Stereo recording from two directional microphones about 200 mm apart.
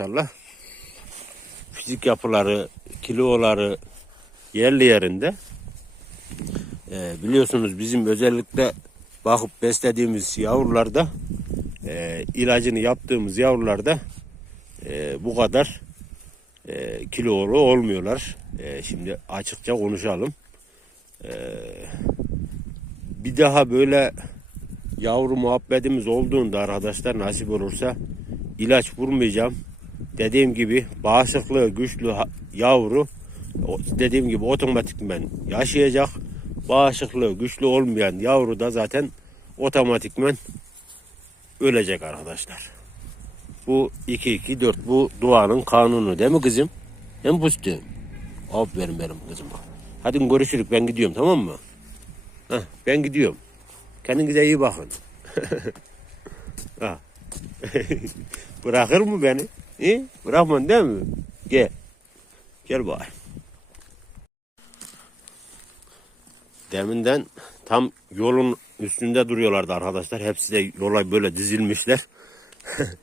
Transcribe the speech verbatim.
İnşallah fizik yapıları, kiloları yerli yerinde. Ee, biliyorsunuz bizim özellikle bakıp beslediğimiz yavrularda e, ilacını yaptığımız yavrularda e, bu kadar e, kilolu olmuyorlar. E, şimdi açıkça konuşalım. E, bir daha böyle yavru muhabbetimiz olduğunda arkadaşlar, nasip olursa ilaç vurmayacağım. Dediğim gibi bağışıklığı güçlü yavru dediğim gibi otomatikmen yaşayacak. Bağışıklığı güçlü olmayan yavru da zaten otomatikmen ölecek arkadaşlar. Bu iki iki dört, bu doğanın kanunu değil mi kızım? Hem pustu. Aferin benim kızıma. Hadi görüşürüz, ben gidiyorum, tamam mı? Heh, ben gidiyorum. Kendinize iyi bakın. Bırakır mı beni? E? Bırakman değil mi? Gel. Gel bari. Deminden tam yolun üstünde duruyorlardı arkadaşlar. Hepsi de yola böyle dizilmişler.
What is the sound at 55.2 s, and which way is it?
Speech, 5° right (ahead or behind).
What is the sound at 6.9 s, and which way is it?
Speech, centre (ahead or behind).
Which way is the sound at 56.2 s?
10° right (ahead or behind).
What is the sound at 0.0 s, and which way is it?
Speech, 15° right (ahead or behind).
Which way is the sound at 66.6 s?
Centre (ahead or behind).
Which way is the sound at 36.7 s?
Centre (ahead or behind).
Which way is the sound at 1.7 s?
10° right (ahead or behind).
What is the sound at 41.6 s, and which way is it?
A man's voice, 5° right (ahead or behind).